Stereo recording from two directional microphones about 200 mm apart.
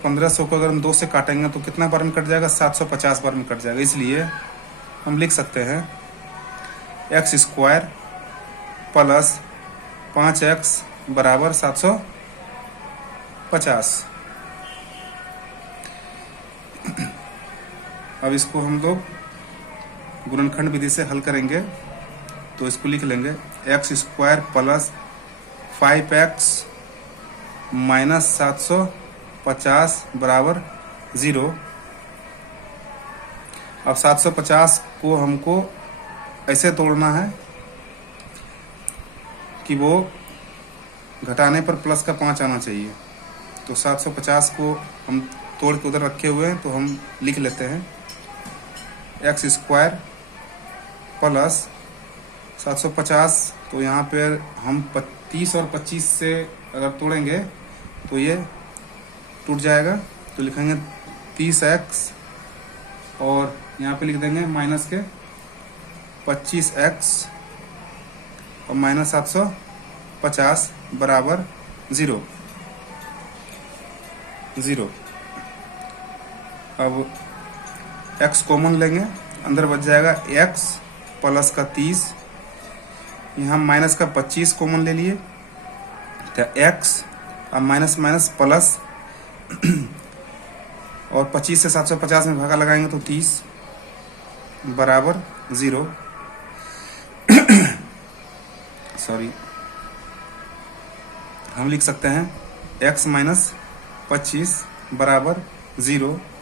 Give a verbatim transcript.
पंद्रह सौ को अगर हम दो से काटेंगे तो कितना बार में कट जाएगा, सात सौ पचास बार में कट जाएगा। इसलिए हम लिख सकते हैं एक्स स्क्वायर प्लस पाँच एक्स बराबर सात सौ पचास। अब इसको हम लोग गुणनखंड विधि से हल करेंगे तो इसको लिख लेंगे x square plus five x minus सात सौ पचास बराबर जीरो। अब सात सौ पचास को हमको ऐसे तोड़ना है कि वो घटाने पर प्लस का पाँच आना चाहिए। तो सात सौ पचास को हम तोड़ के उधर रखे हुए हैं तो हम लिख लेते हैं एक्स स्क्वायर प्लस सात सौ पचास। तो यहाँ पे हम तीस और पच्चीस से अगर तोड़ेंगे तो ये टूट जाएगा। तो लिखेंगे तीस एक्स और यहाँ पे लिख देंगे माइनस के पच्चीस एक्स और माइनस सात सौ पचास बराबर ज़ीरो ज़ीरो। अब x कॉमन लेंगे, अंदर बच जाएगा x प्लस का तीस, यहाँ माइनस का पच्चीस कॉमन ले लिए तो x अब माइनस माइनस प्लस और पच्चीस से सात सौ पचास में भागा लगाएंगे तो तीस बराबर ज़ीरो। सॉरी हम लिख सकते हैं x माइनस पच्चीस बराबर ज़ीरो।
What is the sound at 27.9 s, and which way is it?
Speech, 55° right (ahead or behind).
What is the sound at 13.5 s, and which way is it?
Speech, 50° right (ahead or behind).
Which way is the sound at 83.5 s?
55° right (ahead or behind).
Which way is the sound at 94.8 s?
55° right (ahead or behind).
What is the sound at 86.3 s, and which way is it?
Speech, 55° right (ahead or behind).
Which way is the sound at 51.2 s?
55° right (ahead or behind).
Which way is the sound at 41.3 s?
55° right (ahead or behind).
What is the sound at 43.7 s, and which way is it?
Speech, 55° right (ahead or behind).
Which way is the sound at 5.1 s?
55° right (ahead or behind).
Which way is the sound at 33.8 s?
50° right (ahead or behind).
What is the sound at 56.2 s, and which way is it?
Speech, 50° right (ahead or behind).